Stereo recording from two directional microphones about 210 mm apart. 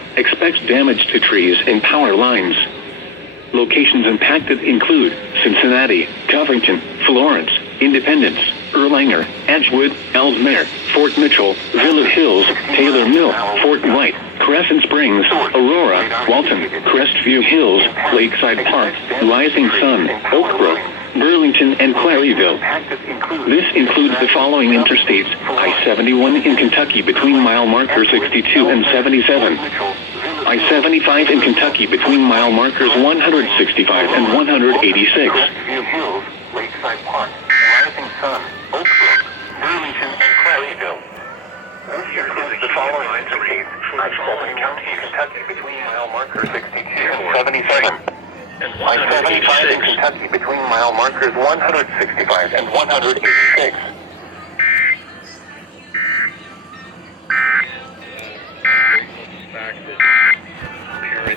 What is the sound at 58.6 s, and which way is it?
Buzzer, 5° left (ahead or behind).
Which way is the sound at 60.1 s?
5° left (ahead or behind).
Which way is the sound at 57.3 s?
5° right (ahead or behind).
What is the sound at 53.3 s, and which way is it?
Speech, centre (ahead or behind).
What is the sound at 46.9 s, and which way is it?
Speech, 30° left (ahead or behind).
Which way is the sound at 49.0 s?
30° right (ahead or behind).